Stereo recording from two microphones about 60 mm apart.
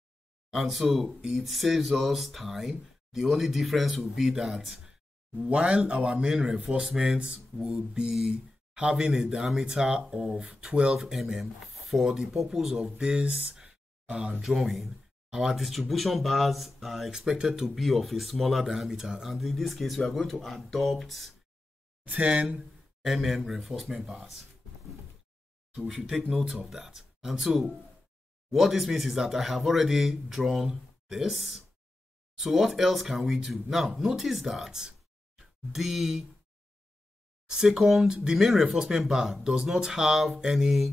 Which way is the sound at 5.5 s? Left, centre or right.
Centre.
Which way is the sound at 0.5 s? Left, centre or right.
Centre.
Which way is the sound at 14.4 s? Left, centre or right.
Centre.